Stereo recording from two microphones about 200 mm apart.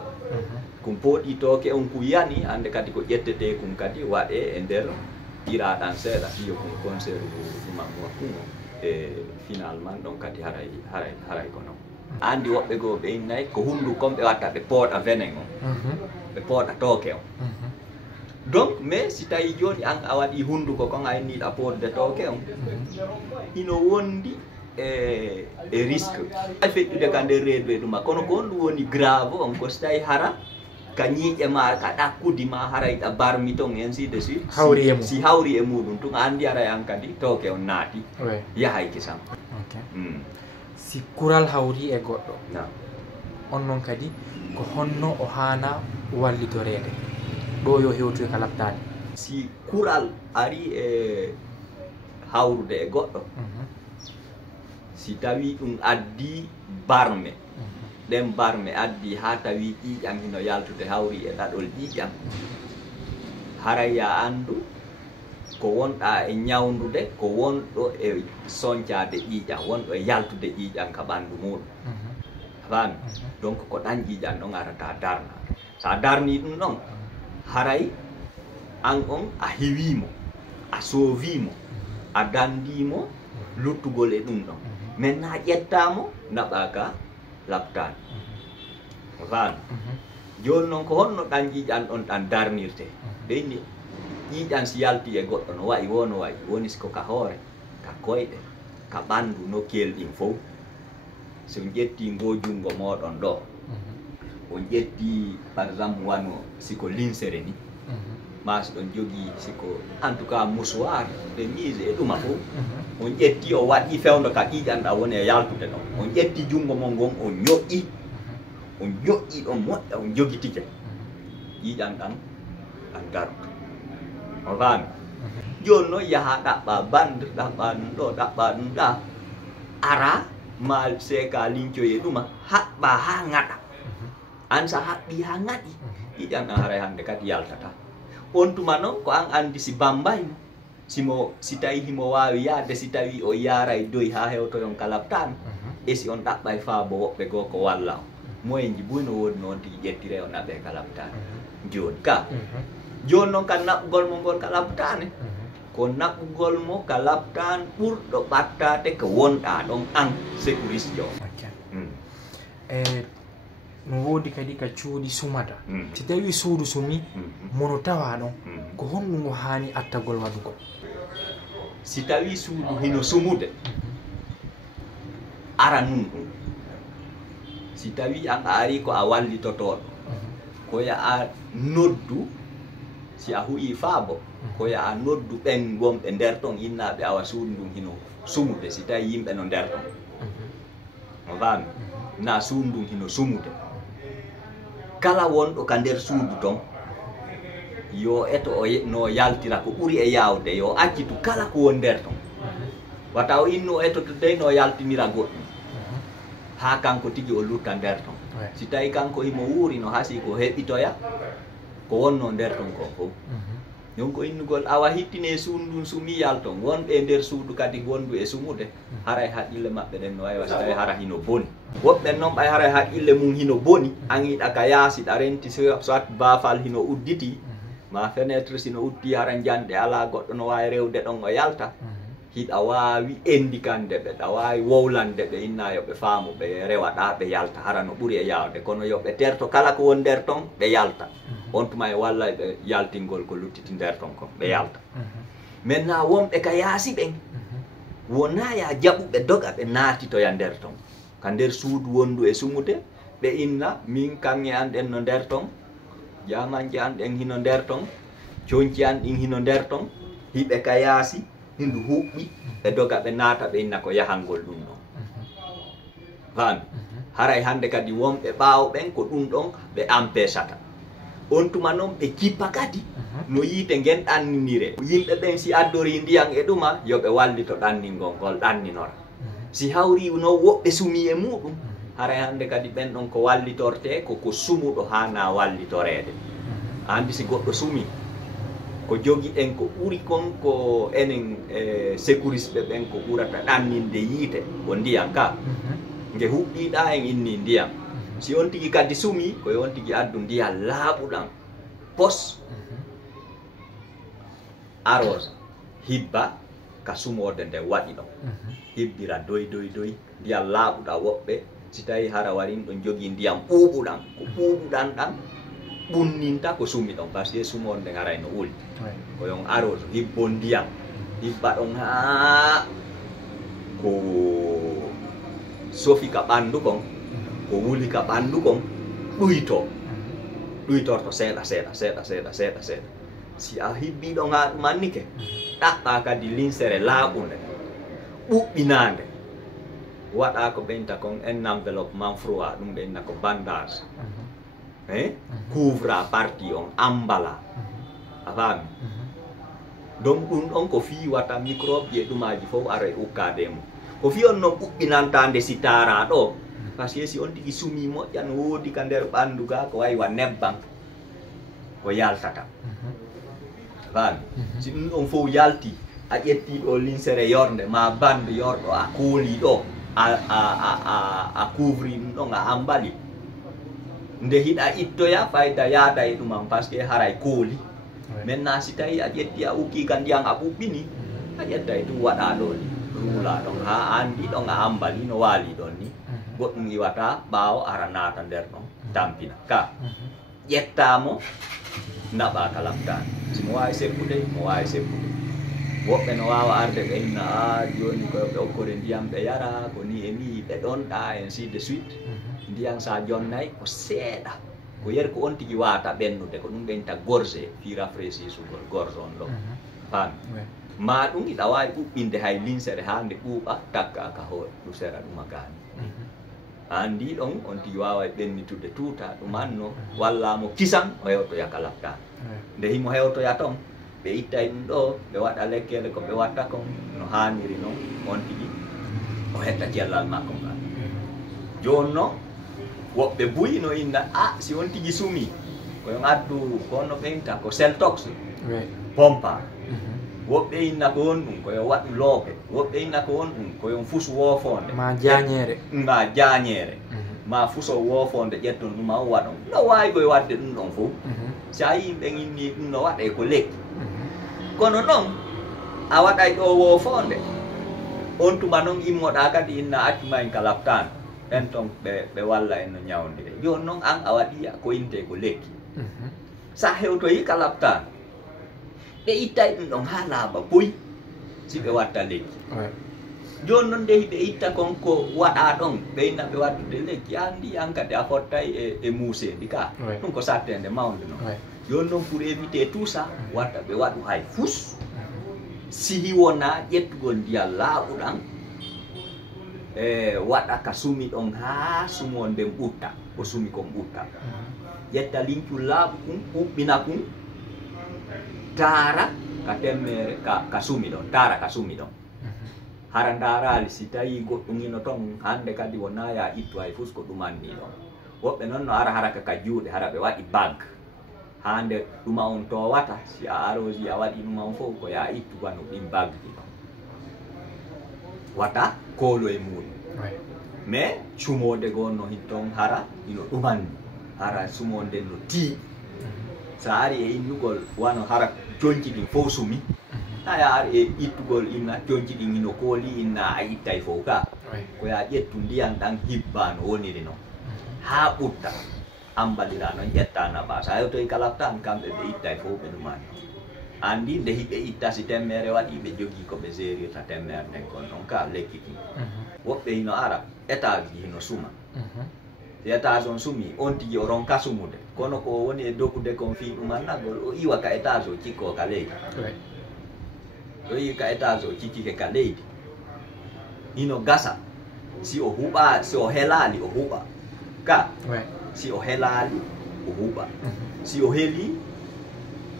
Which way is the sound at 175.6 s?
Centre (ahead or behind).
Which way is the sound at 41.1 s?
20° left (ahead or behind).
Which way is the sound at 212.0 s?
Centre (ahead or behind).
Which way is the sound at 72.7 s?
5° right (ahead or behind).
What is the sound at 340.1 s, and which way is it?
Speech, 5° right (ahead or behind).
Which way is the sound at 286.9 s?
Centre (ahead or behind).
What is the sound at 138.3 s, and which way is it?
A man's voice, 5° right (ahead or behind).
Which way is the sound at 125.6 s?
5° right (ahead or behind).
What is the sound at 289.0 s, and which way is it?
A man's voice, 5° right (ahead or behind).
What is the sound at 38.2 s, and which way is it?
A man's voice, 20° left (ahead or behind).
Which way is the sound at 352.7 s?
Centre (ahead or behind).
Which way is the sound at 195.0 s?
Centre (ahead or behind).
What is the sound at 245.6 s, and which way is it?
Speech, 5° right (ahead or behind).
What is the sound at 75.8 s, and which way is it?
A man's voice, centre (ahead or behind).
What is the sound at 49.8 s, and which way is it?
A man's voice, 10° right (ahead or behind).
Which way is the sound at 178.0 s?
5° right (ahead or behind).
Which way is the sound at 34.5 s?
15° left (ahead or behind).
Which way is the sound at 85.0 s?
5° right (ahead or behind).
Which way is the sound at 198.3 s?
Centre (ahead or behind).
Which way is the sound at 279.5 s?
5° right (ahead or behind).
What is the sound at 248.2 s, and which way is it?
Speech, centre (ahead or behind).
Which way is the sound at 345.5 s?
5° right (ahead or behind).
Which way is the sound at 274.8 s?
10° right (ahead or behind).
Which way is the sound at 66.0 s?
5° right (ahead or behind).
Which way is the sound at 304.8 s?
5° right (ahead or behind).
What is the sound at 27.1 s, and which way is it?
A man's voice, 5° right (ahead or behind).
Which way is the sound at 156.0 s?
5° right (ahead or behind).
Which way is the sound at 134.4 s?
Centre (ahead or behind).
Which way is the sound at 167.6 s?
15° left (ahead or behind).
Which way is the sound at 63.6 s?
5° right (ahead or behind).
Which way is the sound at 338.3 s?
5° right (ahead or behind).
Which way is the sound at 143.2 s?
Centre (ahead or behind).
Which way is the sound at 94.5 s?
5° right (ahead or behind).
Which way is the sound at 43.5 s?
15° left (ahead or behind).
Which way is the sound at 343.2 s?
5° right (ahead or behind).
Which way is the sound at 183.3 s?
Centre (ahead or behind).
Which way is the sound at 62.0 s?
5° right (ahead or behind).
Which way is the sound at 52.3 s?
5° right (ahead or behind).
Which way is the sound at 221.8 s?
Centre (ahead or behind).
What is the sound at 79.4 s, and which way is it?
A man's voice, centre (ahead or behind).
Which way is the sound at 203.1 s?
Centre (ahead or behind).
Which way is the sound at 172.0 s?
Centre (ahead or behind).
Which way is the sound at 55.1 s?
5° right (ahead or behind).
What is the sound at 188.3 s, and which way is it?
A man's voice, centre (ahead or behind).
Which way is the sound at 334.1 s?
5° right (ahead or behind).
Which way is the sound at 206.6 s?
Centre (ahead or behind).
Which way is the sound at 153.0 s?
Centre (ahead or behind).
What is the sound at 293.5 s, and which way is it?
A man's voice, centre (ahead or behind).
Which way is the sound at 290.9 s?
5° right (ahead or behind).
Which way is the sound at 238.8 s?
5° right (ahead or behind).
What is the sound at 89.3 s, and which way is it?
A man's voice, 5° right (ahead or behind).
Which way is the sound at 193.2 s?
Centre (ahead or behind).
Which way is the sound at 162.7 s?
15° left (ahead or behind).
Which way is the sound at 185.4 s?
Centre (ahead or behind).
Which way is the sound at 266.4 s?
Centre (ahead or behind).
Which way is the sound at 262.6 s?
Centre (ahead or behind).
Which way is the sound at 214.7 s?
5° right (ahead or behind).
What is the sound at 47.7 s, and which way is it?
A man's voice, 15° left (ahead or behind).